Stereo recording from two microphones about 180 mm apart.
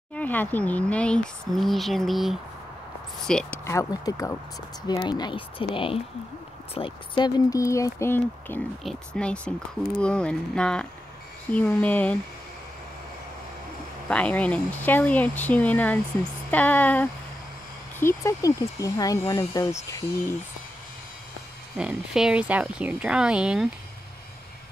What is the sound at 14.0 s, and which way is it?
Speech, 5° left (ahead or behind).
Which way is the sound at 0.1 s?
10° left (ahead or behind).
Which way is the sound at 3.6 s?
20° left (ahead or behind).